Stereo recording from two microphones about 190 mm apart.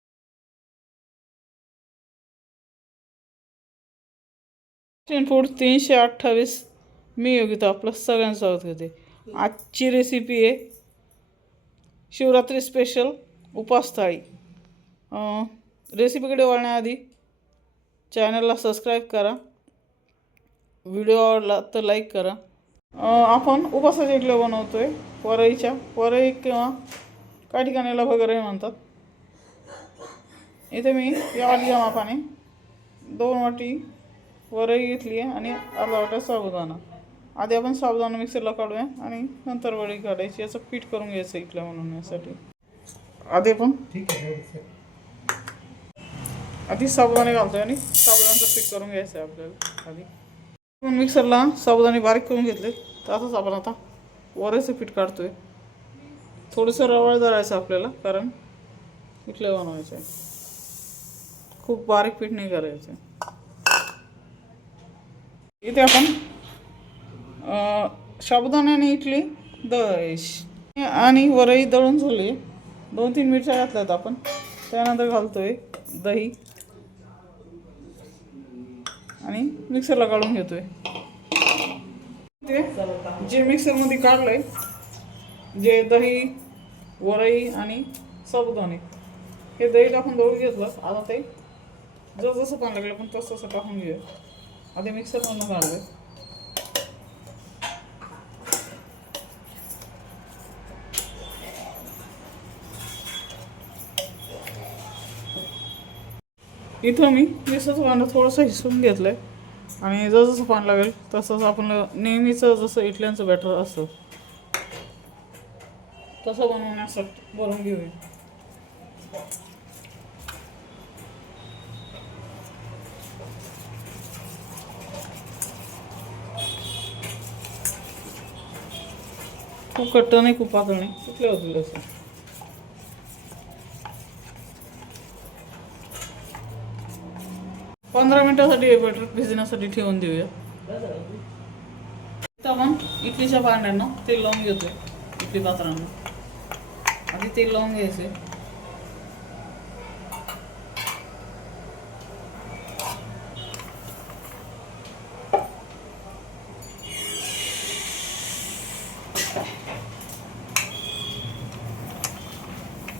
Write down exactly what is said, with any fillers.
Food तीनशे अठ्ठावीस मी योगिता आपलं सगळ्यांचं स्वागत करते. आजची रेसिपी आहे शिवरात्री स्पेशल उपास थाळी. रेसिपीकडे वळण्याआधी चॅनलला सबस्क्राईब करा, व्हिडिओ आवडला तर लाईक करा. आपण उपासाचे इडल्या बनवतो आहे वरईच्या, वरई किंवा काही ठिकाणीला वगैरे म्हणतात. इथे मी या वाटीच्या मापाने दोन वाटी वरई घेतली आहे आणि अर्धा वाटा साबुदाणा. आधी आपण साबुदाणा मिक्सरला काढूया आणि नंतर वरई काढायची. याचं पीठ करून घ्यायचं इडल्या बनवण्यासाठी. आधी आपण आधी साबुदाणे घालतोय आणि साबुदाण्याचं पीठ करून घ्यायचं आहे आपल्याला. आधी आपण मिक्सरला साबुदाणे बारीक करून घेतले. तसंच आपण आता वरईचं पीठ काढतोय. थोडंसं रवाळ धरायचं आपल्याला, कारण इडल्या बनवायचं आहे. खूप बारीक पीठ नाही करायचं. इथे आपण साबुदाण्याने इडली दळ आणि वरई दळून झाली. दोन तीन मिरच्या घातल्यात आपण. त्यानंतर घालतोय दही आणि मिक्सरला काढून घेतोय. ते जे मिक्सरमध्ये काढलंय, जे दही वरई आणि साबुदाणे, हे दही टाकून दळून घेतलं. आता ते जसं जसं पाणी लागलं पण तसं तसं टाकून घेऊया. आधी मिक्सरमधून काढलं. इथं मी मिक्सरचं पाणी थोडंसं हिसून घेतलंय आणि जसं जसं पाणी लागेल तसंच आपण नेहमीचं जसं इडल्यांचं बॅटर असतं तसं बनवण्यासाठी भरून घेऊया. खूप कट्ट नाही, खूप पातळ नाही, कुठले होतील असं. पंधरा मिनिटासाठी हे बॅटर भिजण्यासाठी ठेवून देऊया. आपण इडलीच्या भांड्यांना तेल लावून घेतोय. इडली पात्रांना आधी तेल लावून घ्यायचे.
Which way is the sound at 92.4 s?
55° right (ahead or behind).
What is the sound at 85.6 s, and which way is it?
A woman's voice, 60° right (ahead or behind).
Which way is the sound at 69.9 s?
5° right (ahead or behind).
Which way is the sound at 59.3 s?
25° right (ahead or behind).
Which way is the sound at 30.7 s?
5° right (ahead or behind).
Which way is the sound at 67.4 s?
Centre (ahead or behind).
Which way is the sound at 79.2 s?
15° right (ahead or behind).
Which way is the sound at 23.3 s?
5° right (ahead or behind).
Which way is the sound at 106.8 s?
55° right (ahead or behind).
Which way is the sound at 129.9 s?
60° right (ahead or behind).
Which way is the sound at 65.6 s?
Centre (ahead or behind).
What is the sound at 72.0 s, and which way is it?
Speech, 25° right (ahead or behind).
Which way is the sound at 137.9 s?
60° right (ahead or behind).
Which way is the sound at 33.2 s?
5° right (ahead or behind).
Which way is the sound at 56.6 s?
30° right (ahead or behind).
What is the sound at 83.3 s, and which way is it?
A woman's voice, 60° right (ahead or behind).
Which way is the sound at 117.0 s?
60° right (ahead or behind).